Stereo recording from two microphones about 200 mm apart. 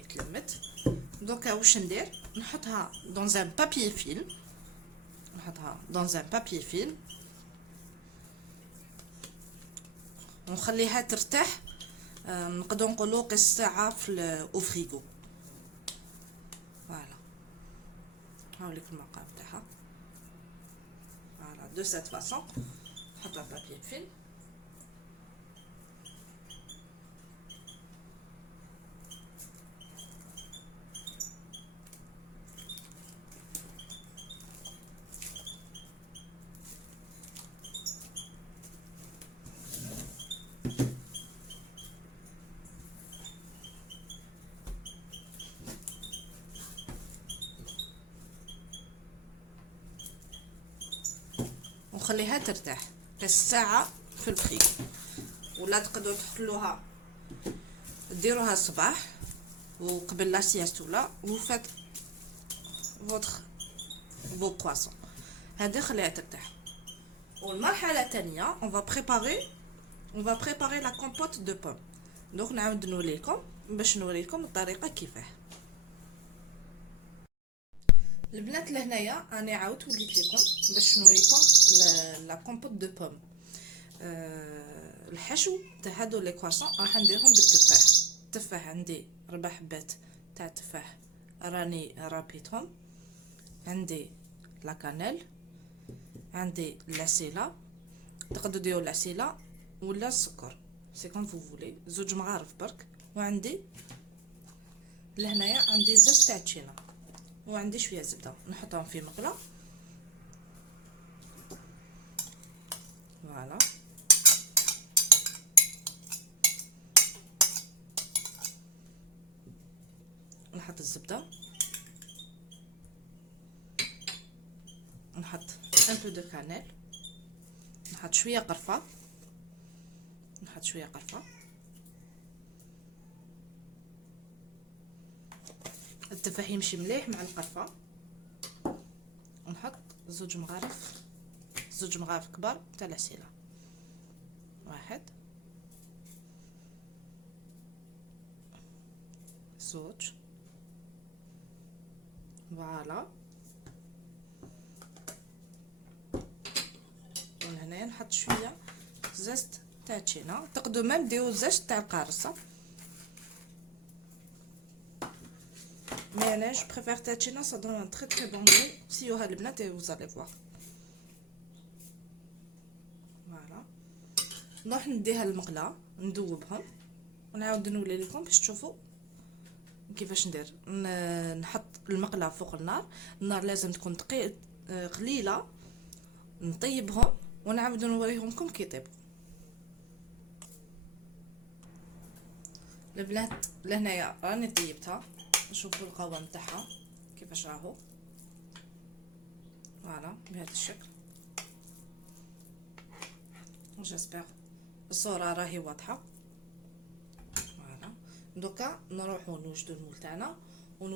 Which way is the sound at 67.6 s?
45° right (ahead or behind).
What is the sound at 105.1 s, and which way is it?
Speech, 45° right (ahead or behind).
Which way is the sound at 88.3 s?
50° right (ahead or behind).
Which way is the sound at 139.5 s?
55° right (ahead or behind).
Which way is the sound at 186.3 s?
50° right (ahead or behind).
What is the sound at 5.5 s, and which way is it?
Speech, 55° right (ahead or behind).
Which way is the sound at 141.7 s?
55° right (ahead or behind).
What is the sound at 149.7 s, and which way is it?
Speech, 50° right (ahead or behind).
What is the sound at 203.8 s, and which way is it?
Speech, 40° right (ahead or behind).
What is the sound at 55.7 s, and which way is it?
A woman's voice, 50° right (ahead or behind).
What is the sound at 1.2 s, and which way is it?
Speech, 55° right (ahead or behind).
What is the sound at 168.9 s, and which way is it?
Speech, 55° right (ahead or behind).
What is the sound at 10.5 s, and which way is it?
Speech, 55° right (ahead or behind).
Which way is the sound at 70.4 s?
55° right (ahead or behind).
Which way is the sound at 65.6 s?
60° right (ahead or behind).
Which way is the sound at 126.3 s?
55° right (ahead or behind).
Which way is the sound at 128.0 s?
50° right (ahead or behind).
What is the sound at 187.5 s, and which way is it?
Speech, 55° right (ahead or behind).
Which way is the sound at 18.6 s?
50° right (ahead or behind).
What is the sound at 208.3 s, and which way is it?
Speech, 40° right (ahead or behind).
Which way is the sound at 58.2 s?
50° right (ahead or behind).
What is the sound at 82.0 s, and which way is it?
A woman's voice, 45° right (ahead or behind).